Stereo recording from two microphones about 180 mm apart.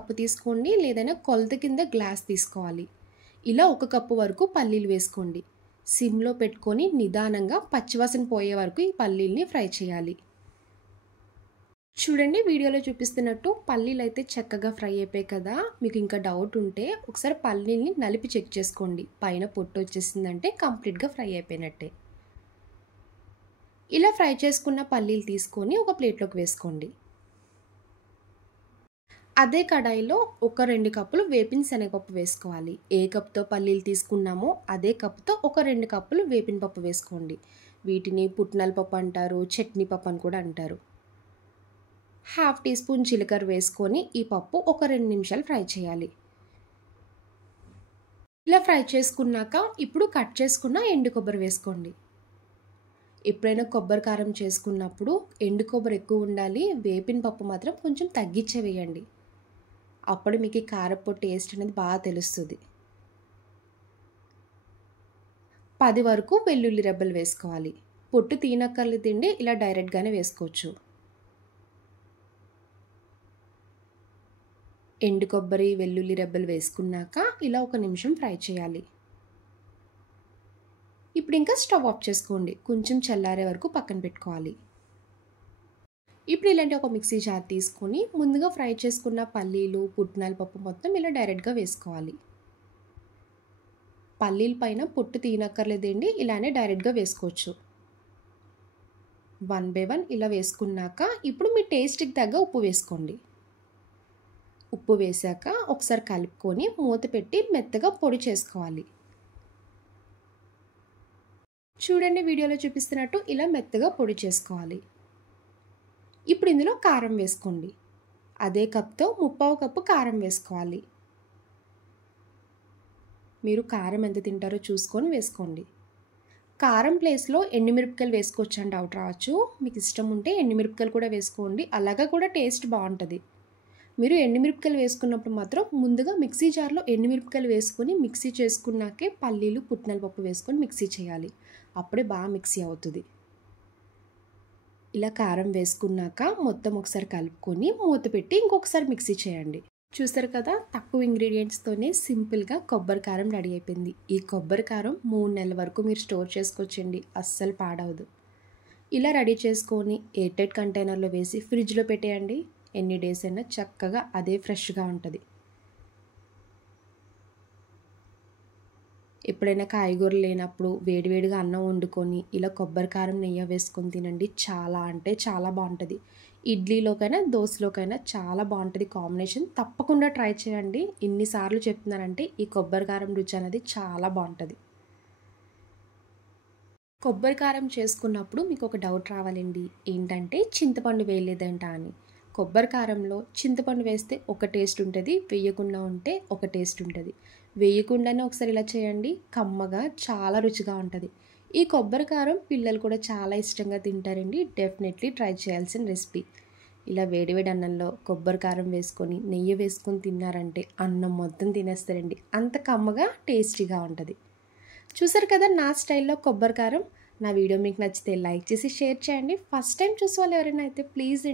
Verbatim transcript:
Cup తీసుకోండి, లేదైనా కొలత కింద గ్లాస్ తీసుకోవాలి. ఇలా ఒక కప్పు వరకు పల్లీలు వేసుకోండి. సిమ్లో పెట్టుకొని నిదానంగా పచ్చివాసన పోయే వరకు ఈ పల్లీల్ని ఫ్రై చేయాలి. చూడండి, వీడియోలో చూపిస్తున్నట్టు పల్లీలు అయితే చక్కగా ఫ్రై అయిపోయాయి కదా. మీకు ఇంకా డౌట్ ఉంటే ఒకసారి పల్లీల్ని నలిపి చెక్ చేసుకోండి. పైన పొట్టు వచ్చేసిందంటే కంప్లీట్గా ఫ్రై అయిపోయినట్టే. ఇలా ఫ్రై చేసుకున్న పల్లీలు తీసుకొని ఒక ప్లేట్లోకి వేసుకోండి. అదే కడాయిలో ఒక రెండు కప్పులు వేపిన శనగపప్పు వేసుకోవాలి. ఏ కప్తో పల్లీలు తీసుకున్నామో అదే కప్తో ఒక రెండు కప్పులు వేపిన పప్పు వేసుకోండి. వీటిని పుట్నాల పప్పు అంటారు, చట్నీ పప్పు అని కూడా అంటారు. హాఫ్ టీ స్పూన్ జీలకర్ర వేసుకొని ఈ పప్పు ఒక రెండు నిమిషాలు ఫ్రై చేయాలి. ఇలా ఫ్రై చేసుకున్నాక ఇప్పుడు కట్ చేసుకున్న ఎండు కొబ్బరి వేసుకోండి. ఎప్పుడైనా కొబ్బరి కారం చేసుకున్నప్పుడు ఎండు కొబ్బరి ఎక్కువ ఉండాలి, వేపిన పప్పు మాత్రం కొంచెం తగ్గించే వేయండి. అప్పుడు మీకు కారపు టేస్ట్ అనేది బాగా తెలుస్తుంది. పది వరకు వెల్లుల్లి రెబ్బలు వేసుకోవాలి. పొట్టు తీనక్కర్లేదండి, ఇలా డైరెక్ట్గానే వేసుకోవచ్చు. ఎండు కొబ్బరి వెల్లుల్లి రెబ్బలు వేసుకున్నాక ఇలా ఒక నిమిషం ఫ్రై చేయాలి. ఇప్పుడు ఇంకా స్టవ్ ఆఫ్ చేసుకోండి. కొంచెం చల్లారే వరకు పక్కన పెట్టుకోవాలి. ఇప్పుడు ఇలాంటి ఒక మిక్సీ జార్ తీసుకొని ముందుగా ఫ్రై చేసుకున్న పల్లీలు, పుట్నాల పప్పు మొత్తం ఇలా డైరెక్ట్గా వేసుకోవాలి. పల్లీల పైన పొట్టు తీనక్కర్లేదండి, ఇలానే డైరెక్ట్గా వేసుకోవచ్చు. వన్ బై వన్ ఇలా వేసుకున్నాక ఇప్పుడు మీ టేస్ట్కి తగ్గ ఉప్పు వేసుకోండి. ఉప్పు వేసాక ఒకసారి కలుపుకొని మూత పెట్టి మెత్తగా పొడి చేసుకోవాలి. చూడండి, వీడియోలో చూపిస్తున్నట్టు ఇలా మెత్తగా పొడి చేసుకోవాలి. ఇప్పుడు ఇందులో కారం వేసుకోండి. అదే కప్తో ముప్పావు కప్పు కారం వేసుకోవాలి. మీరు కారం ఎంత తింటారో చూసుకొని వేసుకోండి. కారం ప్లేస్లో ఎండుమిరపకాయలు వేసుకోవచ్చు అని డౌట్ రావచ్చు. మీకు ఇష్టం ఉంటే ఎండుమిరపకాయలు కూడా వేసుకోండి, అలాగా కూడా టేస్ట్ బాగుంటుంది. మీరు ఎండుమిరపకాయలు వేసుకున్నప్పుడు మాత్రం ముందుగా మిక్సీ జార్లో ఎండుమిరపకాయలు వేసుకొని మిక్సీ చేసుకున్నాకే పల్లీలు, పుట్నాల పప్పు వేసుకొని మిక్సీ చేయాలి. అప్పుడే బాగా మిక్సీ అవుతుంది. ఇలా కారం వేసుకున్నాక మొత్తం ఒకసారి కలుపుకొని మూత పెట్టి ఇంకొకసారి మిక్సీ చేయండి. చూస్తారు కదా, తక్కువ ఇంగ్రీడియంట్స్తోనే సింపుల్గా కొబ్బరి కారం రెడీ అయిపోయింది. ఈ కొబ్బరి కారం మూడు నెలల వరకు మీరు స్టోర్ చేసుకోవచ్చండి, అస్సలు పాడవదు. ఇలా రెడీ చేసుకొని ఎయిర్ టైట్ కంటైనర్లో వేసి ఫ్రిడ్జ్లో పెట్టేయండి. ఎన్ని డేస్ అయినా చక్కగా అదే ఫ్రెష్గా ఉంటుంది. ఎప్పుడైనా కాయగూరలు లేనప్పుడు వేడివేడిగా అన్నం వండుకొని ఇలా కొబ్బరి కారం నెయ్యి వేసుకొని తినండి. చాలా అంటే చాలా బాగుంటుంది. ఇడ్లీలోకైనా దోశలోకైనా చాలా బాగుంటుంది కాంబినేషన్. తప్పకుండా ట్రై చేయండి. ఇన్నిసార్లు చెప్తున్నానంటే ఈ కొబ్బరి కారం రుచి అనేది చాలా బాగుంటుంది. కొబ్బరి కారం చేసుకున్నప్పుడు మీకు ఒక డౌట్ రావాలండి, ఏంటంటే చింతపండు వేయలేదంట అని. కొబ్బరి కారంలో చింతపండు వేస్తే ఒక టేస్ట్ ఉంటుంది, వేయకుండా ఉంటే ఒక టేస్ట్ ఉంటుంది. వేయకుండానే ఒకసారి ఇలా చేయండి, కమ్మగా చాలా రుచిగా ఉంటుంది. ఈ కొబ్బరి కారం పిల్లలు కూడా చాలా ఇష్టంగా తింటారండి. డెఫినెట్లీ ట్రై చేయాల్సిన రెసిపీ. ఇలా వేడివేడి అన్నంలో కొబ్బరి కారం వేసుకొని నెయ్యి వేసుకొని తిన్నారంటే అన్నం మొత్తం తినేస్తారండి. అంత కమ్మగా టేస్టీగా ఉంటుంది. చూసారు కదా నా స్టైల్లో కొబ్బరి కారం. నా వీడియో మీకు నచ్చితే లైక్ చేసి షేర్ చేయండి. ఫస్ట్ టైం చూసే వాళ్ళు ఎవరైనా అయితే ప్లీజ్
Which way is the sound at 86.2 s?
55° right (ahead or behind).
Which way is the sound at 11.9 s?
60° right (ahead or behind).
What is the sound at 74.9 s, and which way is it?
Speech, 55° right (ahead or behind).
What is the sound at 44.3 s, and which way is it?
A woman's voice, 55° right (ahead or behind).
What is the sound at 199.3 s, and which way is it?
Speech, 55° right (ahead or behind).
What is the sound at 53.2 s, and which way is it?
A woman's voice, 55° right (ahead or behind).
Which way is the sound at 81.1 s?
50° right (ahead or behind).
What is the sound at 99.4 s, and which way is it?
A woman's voice, 50° right (ahead or behind).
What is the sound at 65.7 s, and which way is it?
Speech, 55° right (ahead or behind).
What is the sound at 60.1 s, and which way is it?
A woman's voice, 55° right (ahead or behind).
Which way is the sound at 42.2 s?
60° right (ahead or behind).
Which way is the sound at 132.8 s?
55° right (ahead or behind).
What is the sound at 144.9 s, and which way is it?
A woman's voice, 50° right (ahead or behind).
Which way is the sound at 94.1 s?
50° right (ahead or behind).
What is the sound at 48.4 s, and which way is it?
A woman's voice, 60° right (ahead or behind).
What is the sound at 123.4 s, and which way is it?
A woman's voice, 50° right (ahead or behind).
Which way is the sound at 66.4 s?
50° right (ahead or behind).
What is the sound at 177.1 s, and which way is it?
A woman's voice, 50° right (ahead or behind).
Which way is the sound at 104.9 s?
50° right (ahead or behind).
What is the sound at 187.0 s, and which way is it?
Speech, 65° right (ahead or behind).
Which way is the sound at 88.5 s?
55° right (ahead or behind).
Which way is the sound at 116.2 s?
50° right (ahead or behind).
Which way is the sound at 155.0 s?
50° right (ahead or behind).